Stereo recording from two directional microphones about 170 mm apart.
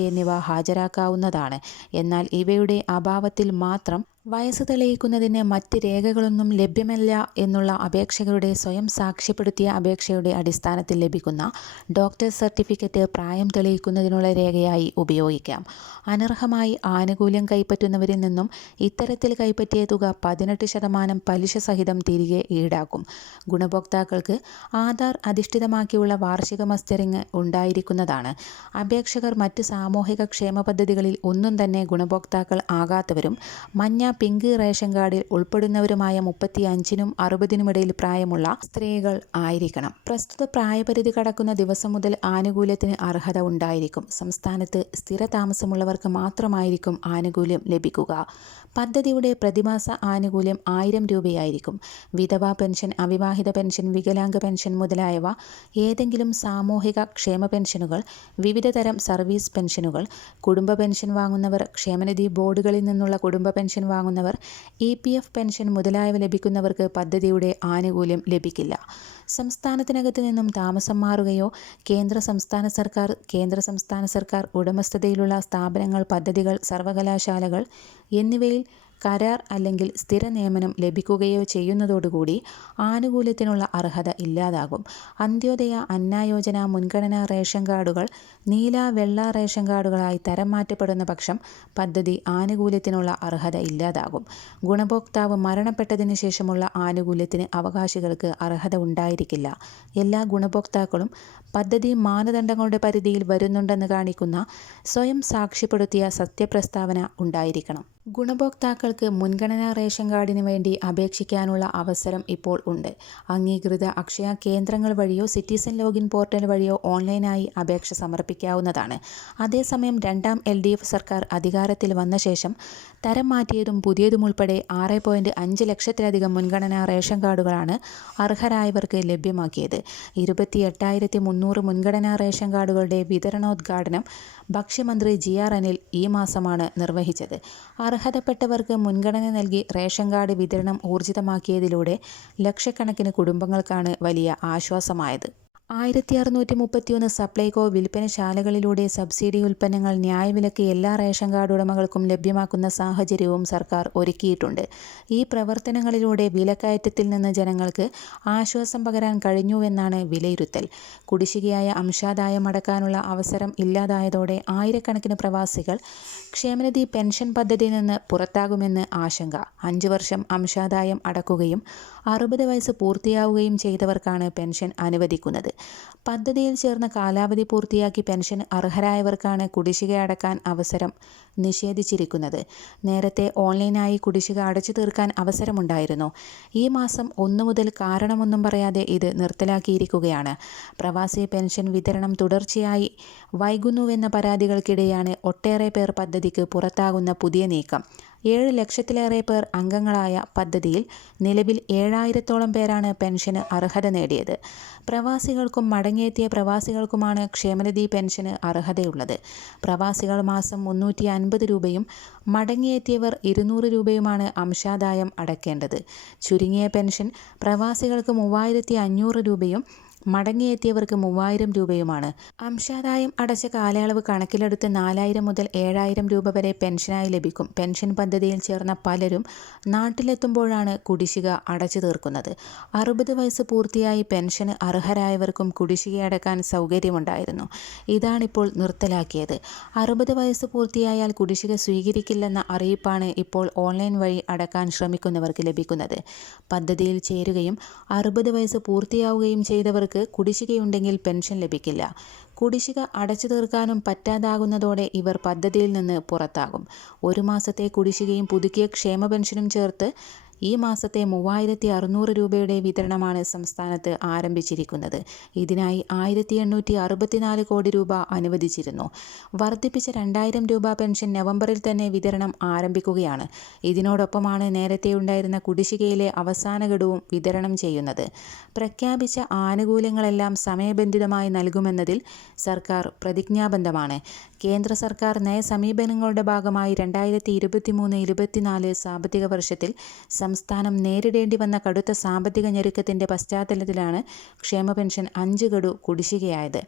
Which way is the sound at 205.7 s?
40° left (ahead or behind).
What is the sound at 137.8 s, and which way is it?
A woman's voice, 35° left (ahead or behind).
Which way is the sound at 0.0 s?
45° left (ahead or behind).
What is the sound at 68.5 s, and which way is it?
Speech, 45° left (ahead or behind).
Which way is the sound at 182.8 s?
40° left (ahead or behind).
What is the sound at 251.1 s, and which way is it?
A woman's voice, 35° left (ahead or behind).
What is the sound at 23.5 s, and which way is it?
A woman's voice, 45° left (ahead or behind).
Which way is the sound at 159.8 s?
40° left (ahead or behind).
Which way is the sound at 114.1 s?
35° left (ahead or behind).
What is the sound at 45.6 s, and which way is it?
Speech, 35° left (ahead or behind).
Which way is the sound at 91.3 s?
40° left (ahead or behind).